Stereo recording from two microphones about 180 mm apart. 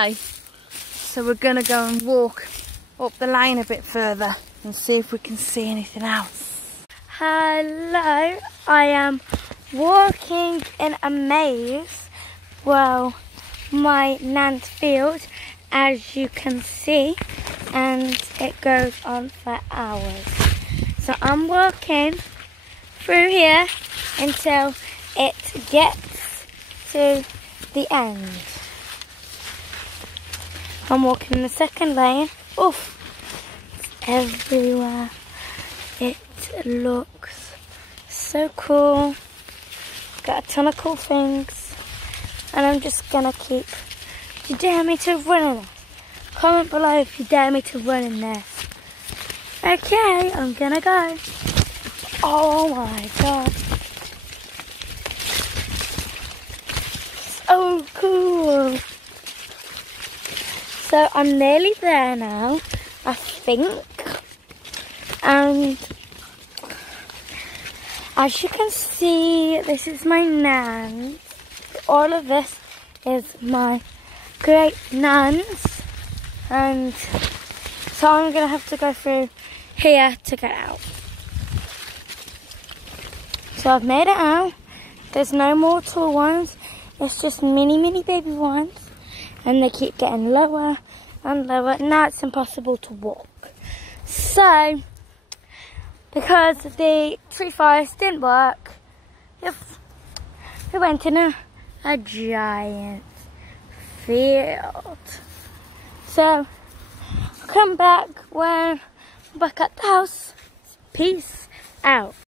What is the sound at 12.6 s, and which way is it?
Speech, 10° right (ahead or behind).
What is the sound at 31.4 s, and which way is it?
Speech, 10° left (ahead or behind).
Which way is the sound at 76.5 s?
5° left (ahead or behind).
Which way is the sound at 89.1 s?
35° right (ahead or behind).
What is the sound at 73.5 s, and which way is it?
Speech, 25° right (ahead or behind).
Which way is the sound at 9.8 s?
15° right (ahead or behind).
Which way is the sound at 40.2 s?
10° right (ahead or behind).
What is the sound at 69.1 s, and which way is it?
Speech, 30° right (ahead or behind).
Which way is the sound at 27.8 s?
20° right (ahead or behind).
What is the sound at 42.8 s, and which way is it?
Speech, 15° left (ahead or behind).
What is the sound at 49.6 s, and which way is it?
Speech, 10° right (ahead or behind).